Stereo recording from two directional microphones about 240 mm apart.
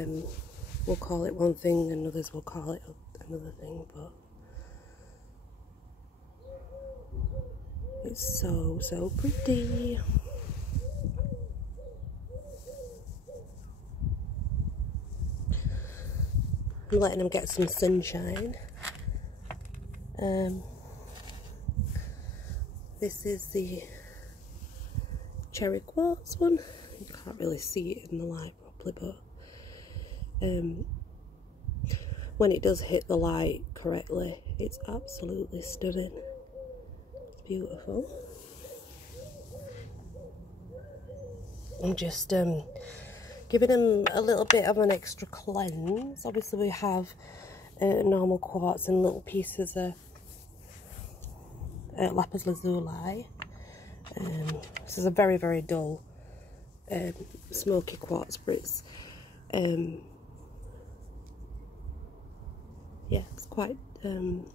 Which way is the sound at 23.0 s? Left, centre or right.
Centre.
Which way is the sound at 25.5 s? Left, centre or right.
Centre.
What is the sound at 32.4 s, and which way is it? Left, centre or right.
Speech, centre.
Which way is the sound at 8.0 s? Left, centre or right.
Centre.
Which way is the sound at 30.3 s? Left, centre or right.
Centre.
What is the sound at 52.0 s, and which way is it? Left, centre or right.
Speech, centre.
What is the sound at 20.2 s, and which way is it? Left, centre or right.
Speech, centre.